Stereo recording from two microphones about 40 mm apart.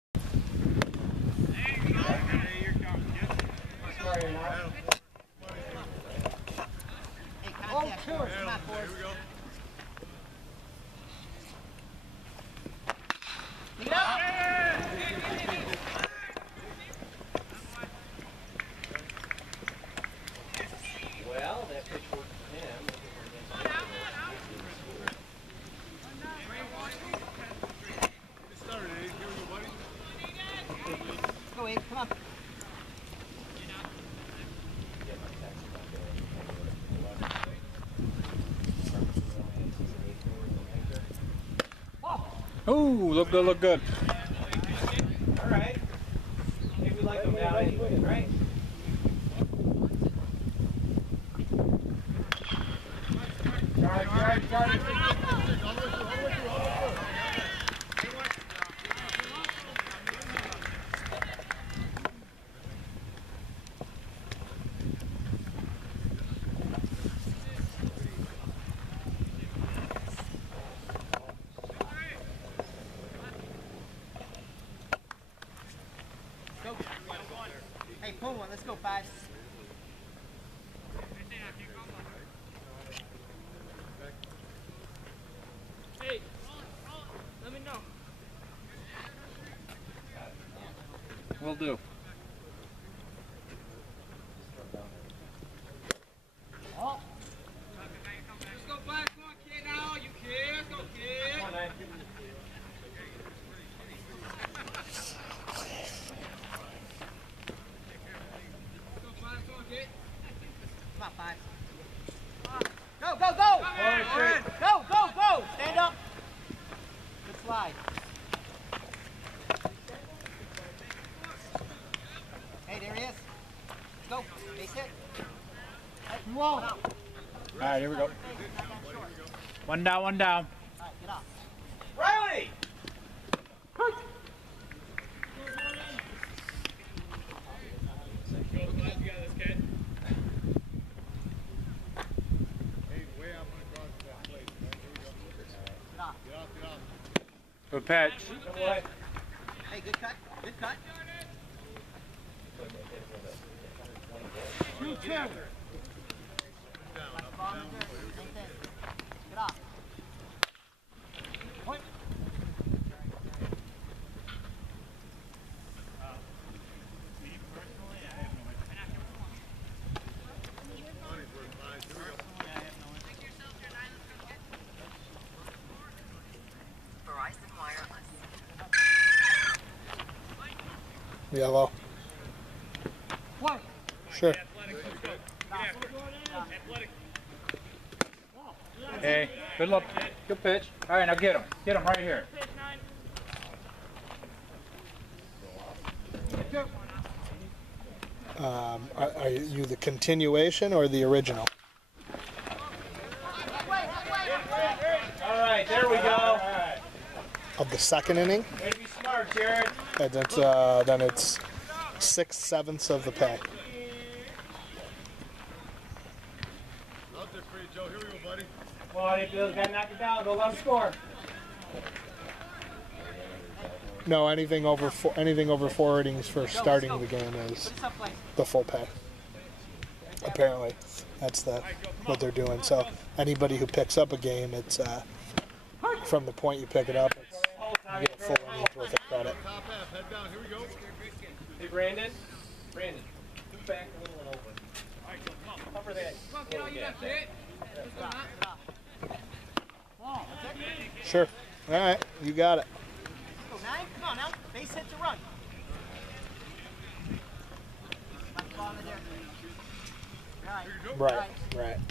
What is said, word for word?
Oh, look good, look good. All right. Maybe we like them down anyway, right? Charge, charge, charge. Hey, pull one. Let's go, five. Hey, let me know. Will do. Oh. Let's go, five. Come on, kid. Now, you kid. Let's go, kid. Come on, man. Come on, five. Go, go, go! Go, go, go! Stand up. Good slide. Hey, there he is. Go. Base hit. Hey, whoa. All right, here we go. One down, one down. All right, get off. Riley! Good patch. Hey, good cut. Good cut. Two, two. Get off. Point. Yellow. What? Sure. Hey, good luck. Good pitch. All right, now get him. Get him right here. Um, are, are you the continuation or the original? All right, there we go. Of the second inning? Way to be smart, Jared. And it's, uh, then it's six sevenths of the pay. Out there for you, Joe. Here we go, buddy. Come on, if you gotta knock it down, go let him score. No, anything over four, anything over four innings for starting the game is the full pay. Apparently, that's the what they're doing. So anybody who picks up a game, it's uh, from the point you pick it up, it's you get a full innings worth of credit. Top half, head down. Here we go. Hey, Brandon. Brandon, move back a little and open. All right, go. Come on. Cover that. Come on, get all you got, kid. Sure. All right, you got it. Go nine. Come on now. Base hit to run. Left ball in there. Right. Right. Right.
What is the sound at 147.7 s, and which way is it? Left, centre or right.
Speech, left.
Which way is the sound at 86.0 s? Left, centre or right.
Centre.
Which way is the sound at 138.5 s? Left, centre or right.
Right.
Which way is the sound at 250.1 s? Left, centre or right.
Centre.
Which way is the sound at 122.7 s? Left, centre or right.
Left.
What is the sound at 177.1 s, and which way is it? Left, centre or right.
Boat, centre.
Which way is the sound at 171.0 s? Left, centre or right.
Centre.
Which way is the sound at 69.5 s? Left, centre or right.
Centre.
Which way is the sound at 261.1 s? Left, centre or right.
Centre.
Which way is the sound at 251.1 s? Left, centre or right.
Centre.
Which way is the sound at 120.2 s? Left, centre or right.
Right.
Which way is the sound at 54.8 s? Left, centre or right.
Centre.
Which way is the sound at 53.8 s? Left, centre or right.
Centre.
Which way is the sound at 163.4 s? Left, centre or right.
Right.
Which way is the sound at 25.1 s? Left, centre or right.
Left.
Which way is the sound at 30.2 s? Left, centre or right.
Centre.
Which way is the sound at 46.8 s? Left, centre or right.
Centre.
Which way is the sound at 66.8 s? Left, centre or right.
Centre.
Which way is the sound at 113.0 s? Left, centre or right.
Left.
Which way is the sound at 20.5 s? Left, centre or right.
Centre.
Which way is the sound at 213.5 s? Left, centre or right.
Right.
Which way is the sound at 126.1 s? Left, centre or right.
Centre.